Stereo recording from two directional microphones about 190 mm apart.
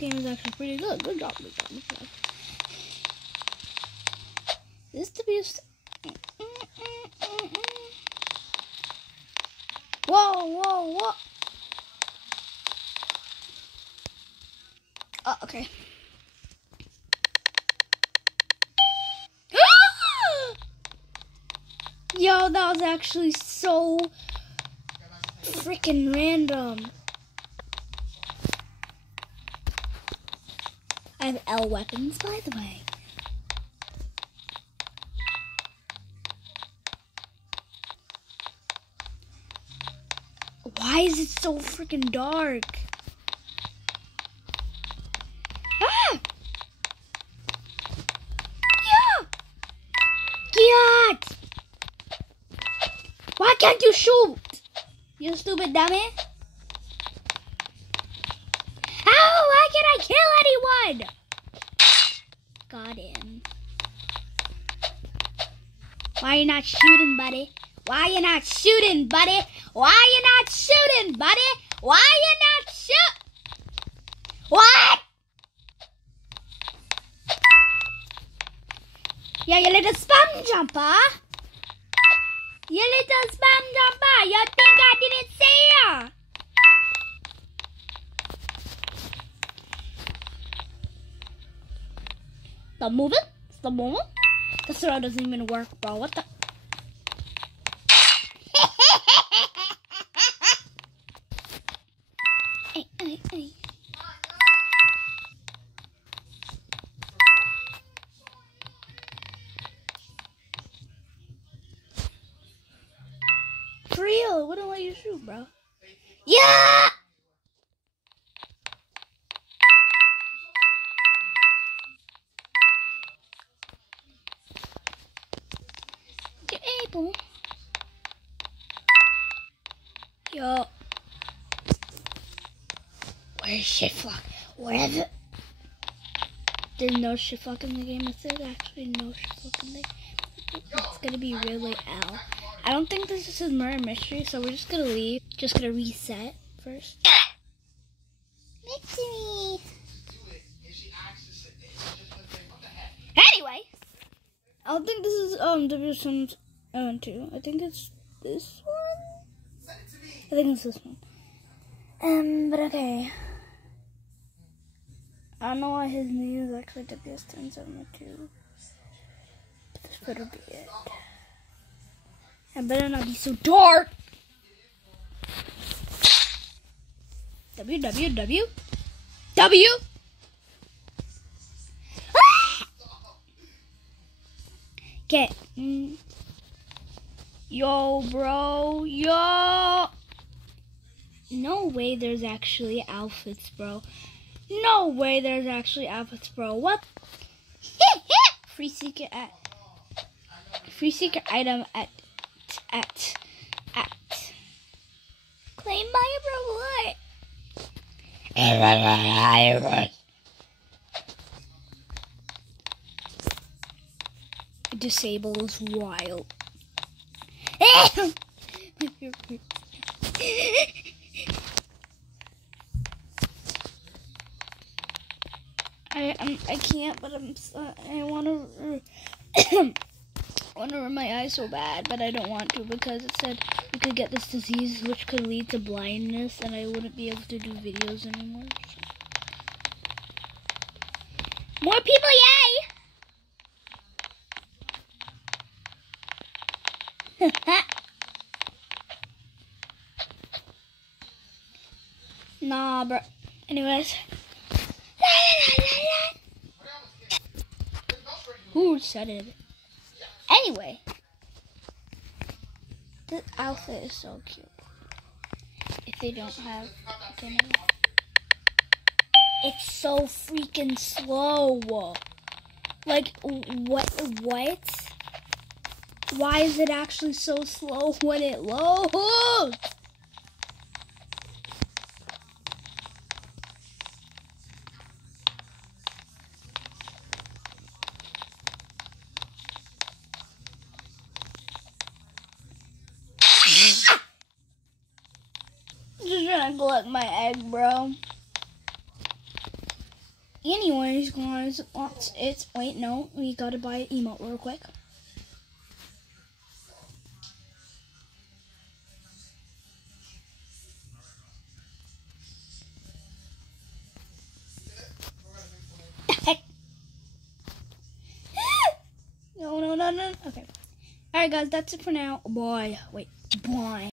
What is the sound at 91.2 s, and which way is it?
Music, 5° left (ahead or behind).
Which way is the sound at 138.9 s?
Centre (ahead or behind).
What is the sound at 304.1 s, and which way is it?
A woman's voice, 5° left (ahead or behind).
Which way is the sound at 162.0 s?
15° left (ahead or behind).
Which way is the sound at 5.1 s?
Centre (ahead or behind).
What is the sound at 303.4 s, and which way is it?
Speech, 15° right (ahead or behind).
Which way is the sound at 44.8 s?
Centre (ahead or behind).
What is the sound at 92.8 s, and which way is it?
A woman's voice, 25° right (ahead or behind).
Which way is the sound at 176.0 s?
Centre (ahead or behind).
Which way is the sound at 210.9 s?
5° left (ahead or behind).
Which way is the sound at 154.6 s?
30° left (ahead or behind).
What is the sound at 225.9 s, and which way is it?
Speech, centre (ahead or behind).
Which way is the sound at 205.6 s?
5° right (ahead or behind).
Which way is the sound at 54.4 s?
Centre (ahead or behind).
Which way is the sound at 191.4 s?
10° right (ahead or behind).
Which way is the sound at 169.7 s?
10° left (ahead or behind).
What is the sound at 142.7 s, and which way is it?
A woman's voice, centre (ahead or behind).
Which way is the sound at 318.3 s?
Centre (ahead or behind).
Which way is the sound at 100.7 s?
Centre (ahead or behind).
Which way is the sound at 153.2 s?
5° left (ahead or behind).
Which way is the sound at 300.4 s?
10° right (ahead or behind).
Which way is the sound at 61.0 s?
5° left (ahead or behind).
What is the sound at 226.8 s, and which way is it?
Speech, 25° right (ahead or behind).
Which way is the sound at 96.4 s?
5° left (ahead or behind).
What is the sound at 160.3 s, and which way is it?
Speech, 30° left (ahead or behind).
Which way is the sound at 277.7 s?
Centre (ahead or behind).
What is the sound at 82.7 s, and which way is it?
A woman's voice, 10° right (ahead or behind).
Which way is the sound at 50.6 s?
10° right (ahead or behind).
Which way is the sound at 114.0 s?
10° right (ahead or behind).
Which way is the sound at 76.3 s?
5° left (ahead or behind).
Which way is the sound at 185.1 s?
5° left (ahead or behind).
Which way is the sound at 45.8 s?
10° right (ahead or behind).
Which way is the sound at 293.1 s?
Centre (ahead or behind).